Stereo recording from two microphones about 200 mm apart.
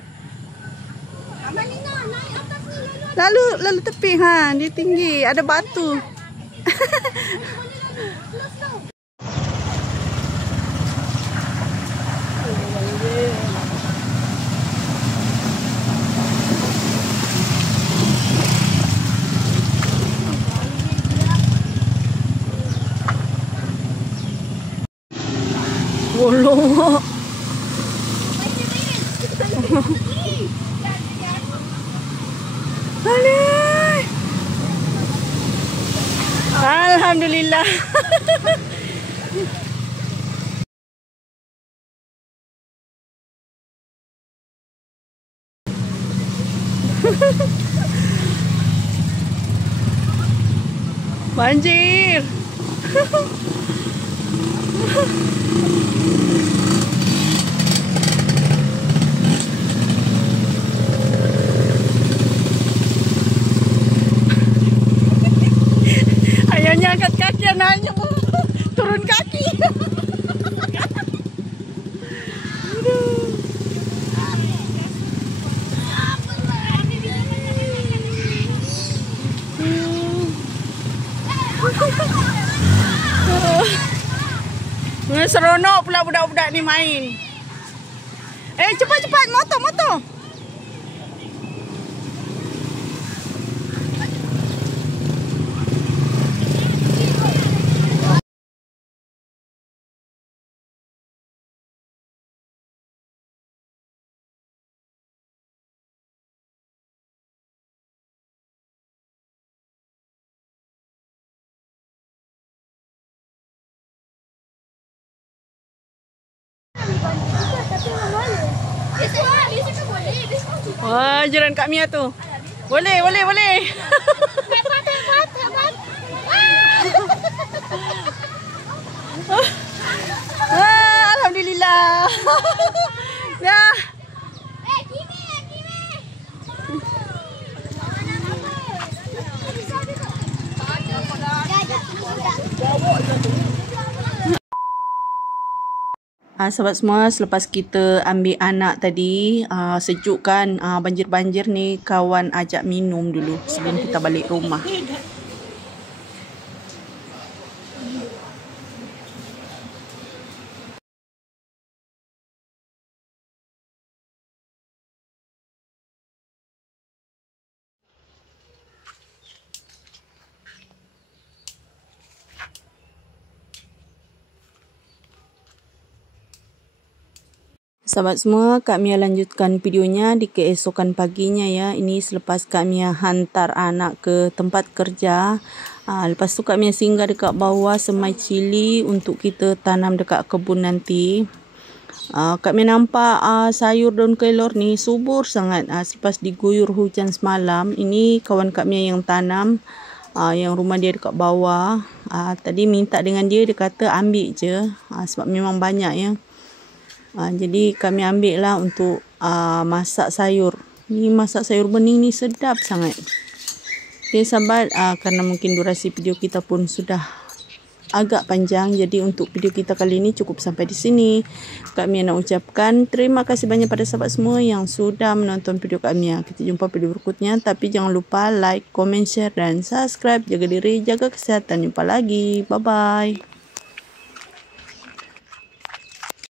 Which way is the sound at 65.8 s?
10° left (ahead or behind).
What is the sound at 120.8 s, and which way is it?
Speech, centre (ahead or behind).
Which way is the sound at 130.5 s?
15° left (ahead or behind).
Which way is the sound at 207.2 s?
Centre (ahead or behind).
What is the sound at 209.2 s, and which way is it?
Speech, centre (ahead or behind).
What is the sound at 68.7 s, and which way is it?
Clip-clop, 15° left (ahead or behind).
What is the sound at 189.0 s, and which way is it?
Speech, 5° right (ahead or behind).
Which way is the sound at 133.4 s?
15° left (ahead or behind).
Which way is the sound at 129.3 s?
10° left (ahead or behind).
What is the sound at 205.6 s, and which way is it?
Speech, centre (ahead or behind).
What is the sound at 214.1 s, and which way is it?
Speech, centre (ahead or behind).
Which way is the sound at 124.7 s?
50° left (ahead or behind).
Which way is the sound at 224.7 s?
5° left (ahead or behind).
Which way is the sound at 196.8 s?
5° right (ahead or behind).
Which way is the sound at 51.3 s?
15° left (ahead or behind).